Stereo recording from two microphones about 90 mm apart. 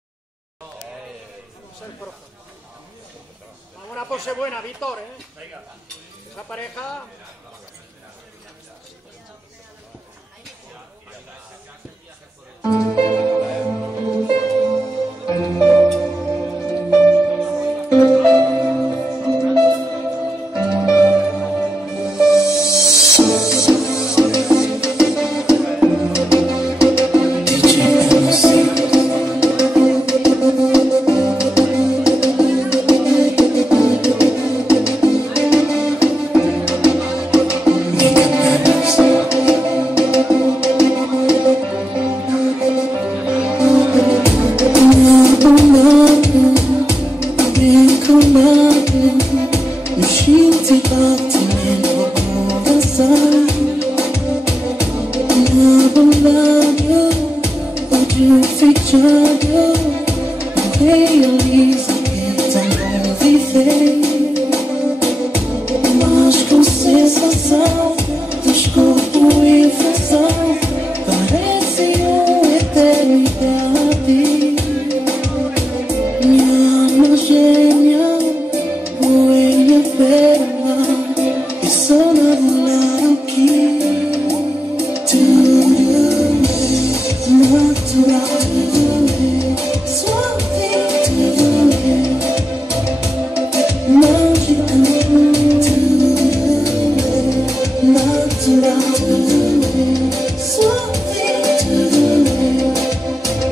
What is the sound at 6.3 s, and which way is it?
Speech, 15° left (ahead or behind).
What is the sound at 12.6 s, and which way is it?
Speech, 10° right (ahead or behind).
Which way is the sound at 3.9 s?
10° left (ahead or behind).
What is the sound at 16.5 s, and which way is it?
Music, 10° right (ahead or behind).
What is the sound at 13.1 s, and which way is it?
Music, 10° right (ahead or behind).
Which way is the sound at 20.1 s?
10° right (ahead or behind).